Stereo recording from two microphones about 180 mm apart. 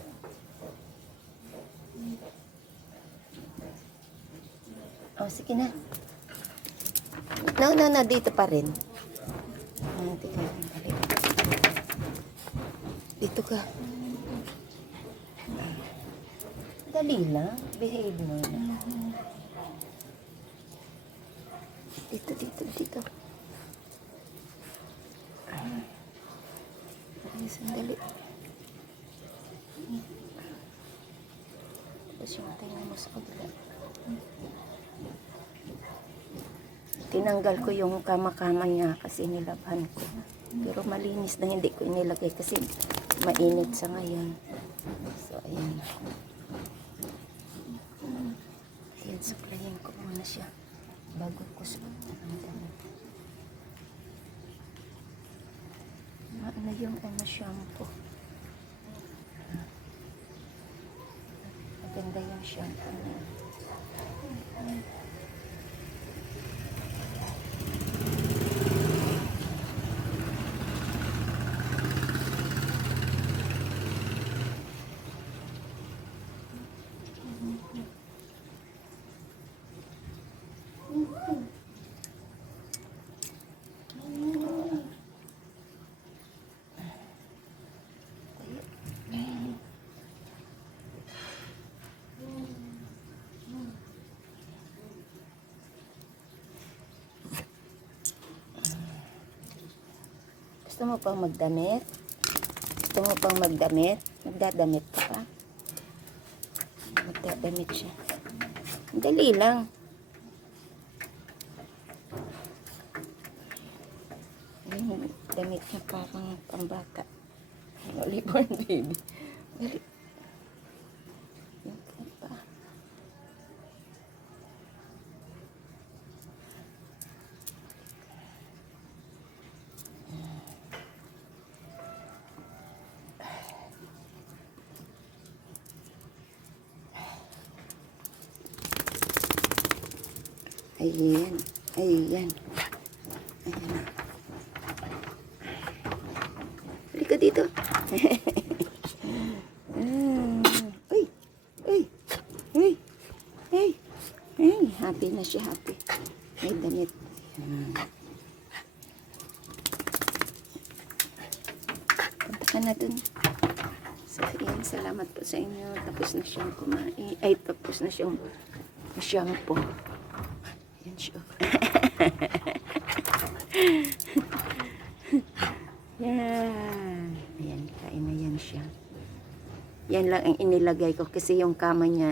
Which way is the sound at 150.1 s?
20° right (ahead or behind).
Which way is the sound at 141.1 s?
15° right (ahead or behind).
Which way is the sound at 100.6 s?
20° right (ahead or behind).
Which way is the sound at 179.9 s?
5° right (ahead or behind).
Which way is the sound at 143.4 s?
20° right (ahead or behind).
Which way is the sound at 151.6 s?
20° right (ahead or behind).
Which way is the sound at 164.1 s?
Centre (ahead or behind).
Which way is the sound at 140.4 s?
20° right (ahead or behind).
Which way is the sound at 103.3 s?
10° right (ahead or behind).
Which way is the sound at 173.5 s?
Centre (ahead or behind).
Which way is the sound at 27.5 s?
20° right (ahead or behind).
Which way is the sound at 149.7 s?
10° right (ahead or behind).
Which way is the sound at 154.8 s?
20° right (ahead or behind).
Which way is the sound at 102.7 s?
25° right (ahead or behind).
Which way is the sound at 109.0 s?
30° right (ahead or behind).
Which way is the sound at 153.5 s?
35° right (ahead or behind).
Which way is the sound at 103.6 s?
30° right (ahead or behind).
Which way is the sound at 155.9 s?
20° right (ahead or behind).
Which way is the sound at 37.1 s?
15° right (ahead or behind).